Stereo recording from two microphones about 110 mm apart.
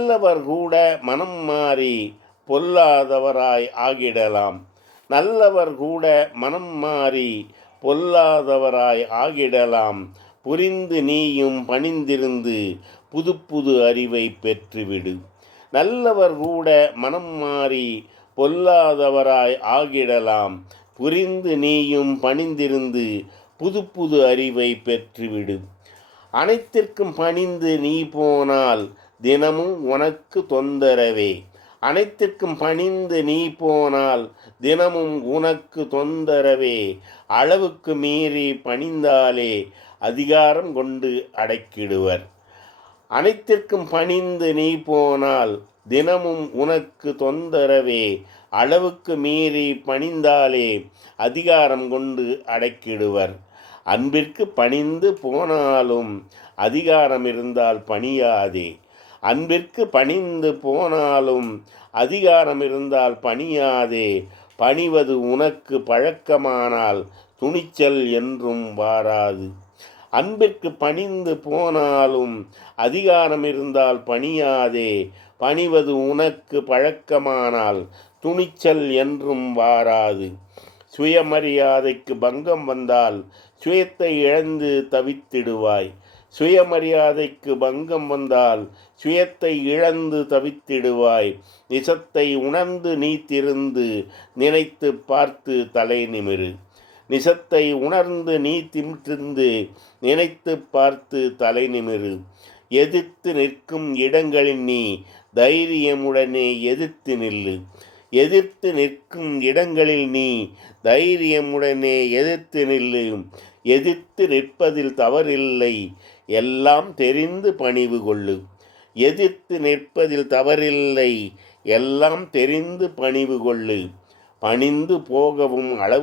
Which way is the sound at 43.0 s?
45° left (ahead or behind).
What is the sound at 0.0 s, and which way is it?
Speech, 45° left (ahead or behind).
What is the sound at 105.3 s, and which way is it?
A man's voice, 45° left (ahead or behind).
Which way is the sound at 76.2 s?
50° left (ahead or behind).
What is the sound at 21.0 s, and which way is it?
Speech, 50° left (ahead or behind).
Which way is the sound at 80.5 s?
40° left (ahead or behind).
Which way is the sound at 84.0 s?
45° left (ahead or behind).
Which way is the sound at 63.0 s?
50° left (ahead or behind).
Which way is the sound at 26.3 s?
45° left (ahead or behind).